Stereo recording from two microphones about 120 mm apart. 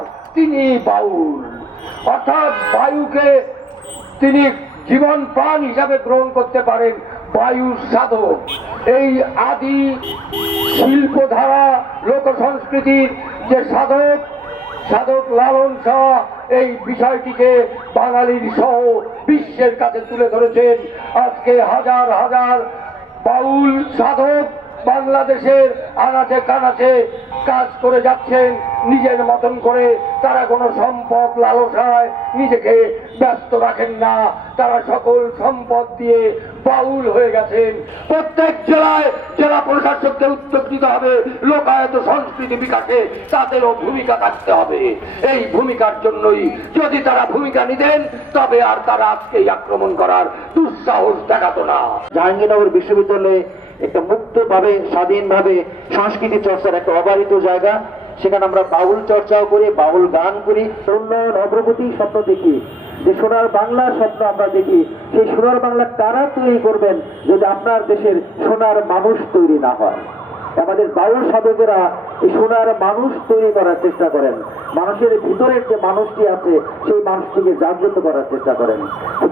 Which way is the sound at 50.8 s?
15° left (ahead or behind).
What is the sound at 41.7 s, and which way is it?
A man's voice, 15° left (ahead or behind).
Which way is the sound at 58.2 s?
15° left (ahead or behind).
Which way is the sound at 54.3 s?
45° right (ahead or behind).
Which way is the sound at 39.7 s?
15° left (ahead or behind).